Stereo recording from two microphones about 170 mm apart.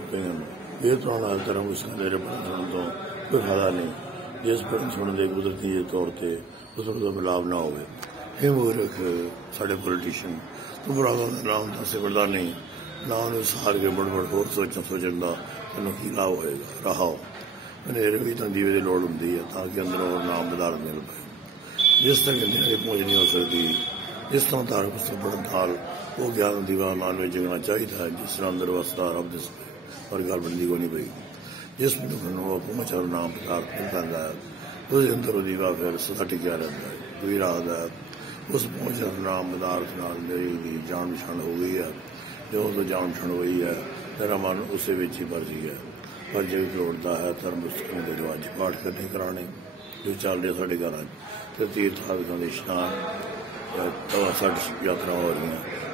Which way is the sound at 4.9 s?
30° right (ahead or behind).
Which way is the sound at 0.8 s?
30° right (ahead or behind).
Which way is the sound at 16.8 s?
25° right (ahead or behind).